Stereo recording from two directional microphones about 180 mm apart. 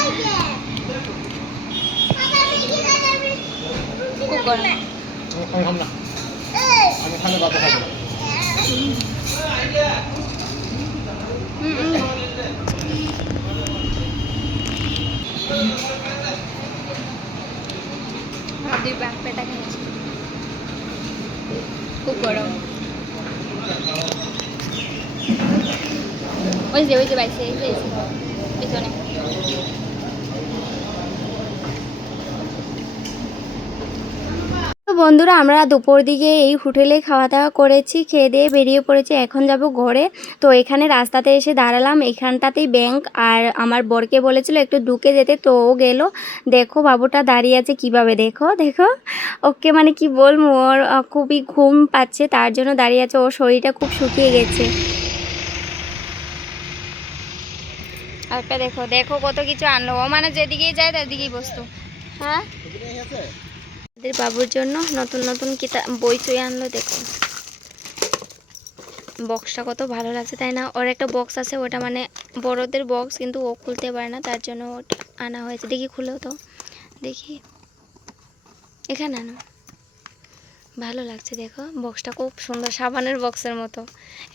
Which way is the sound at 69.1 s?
5° right (ahead or behind).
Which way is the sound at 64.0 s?
Centre (ahead or behind).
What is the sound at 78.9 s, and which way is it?
Speech, 10° right (ahead or behind).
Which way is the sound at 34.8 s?
10° left (ahead or behind).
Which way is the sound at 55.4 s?
35° right (ahead or behind).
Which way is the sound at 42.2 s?
10° left (ahead or behind).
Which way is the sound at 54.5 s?
60° right (ahead or behind).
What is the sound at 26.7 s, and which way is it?
A woman's voice, 5° right (ahead or behind).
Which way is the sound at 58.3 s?
15° right (ahead or behind).